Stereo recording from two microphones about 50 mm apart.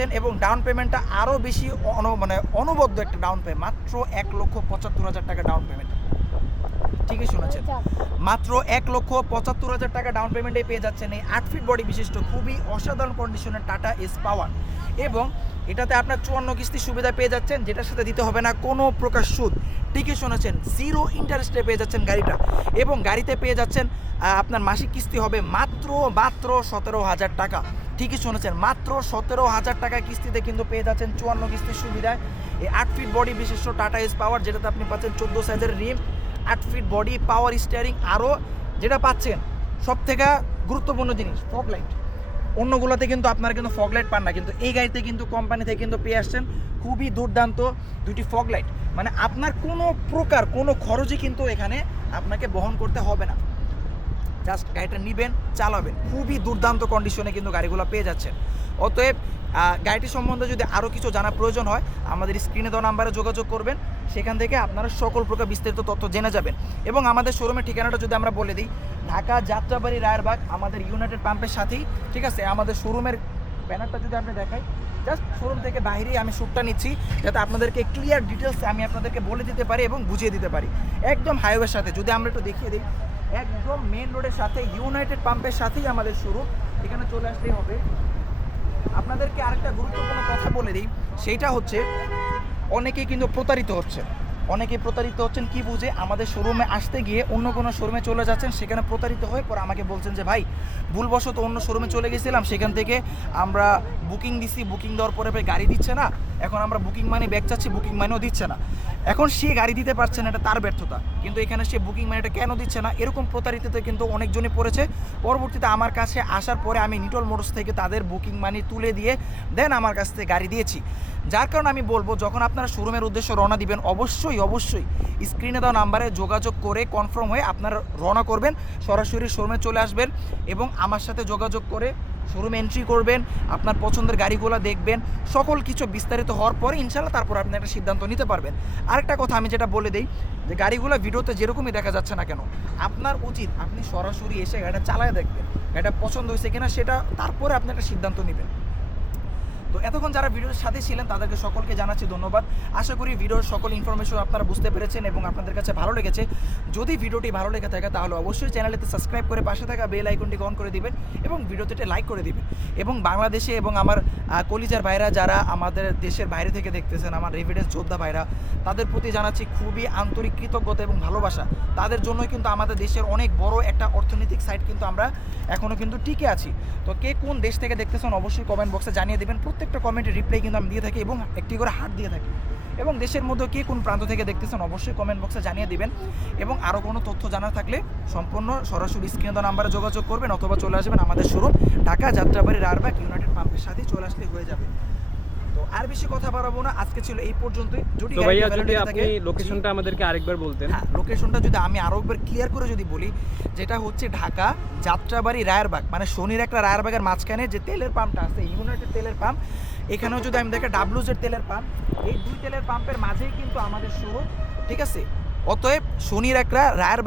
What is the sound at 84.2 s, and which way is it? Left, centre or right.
Speech, right.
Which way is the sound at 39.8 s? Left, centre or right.
Centre.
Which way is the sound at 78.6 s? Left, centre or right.
Right.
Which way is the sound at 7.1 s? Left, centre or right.
Centre.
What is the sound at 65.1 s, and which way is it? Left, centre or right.
Speech, right.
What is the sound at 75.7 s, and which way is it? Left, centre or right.
Speech, right.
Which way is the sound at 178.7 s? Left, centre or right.
Right.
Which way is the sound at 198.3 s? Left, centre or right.
Left.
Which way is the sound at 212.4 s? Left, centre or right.
Centre.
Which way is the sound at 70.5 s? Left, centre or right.
Right.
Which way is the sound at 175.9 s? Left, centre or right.
Right.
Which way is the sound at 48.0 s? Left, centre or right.
Centre.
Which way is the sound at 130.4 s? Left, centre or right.
Right.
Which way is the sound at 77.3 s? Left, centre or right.
Centre.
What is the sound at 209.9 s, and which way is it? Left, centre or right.
Speech, centre.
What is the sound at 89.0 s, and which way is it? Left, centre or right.
Speech, left.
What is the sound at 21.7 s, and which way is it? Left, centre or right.
Speech, centre.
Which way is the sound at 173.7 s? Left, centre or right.
Right.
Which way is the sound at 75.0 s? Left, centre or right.
Right.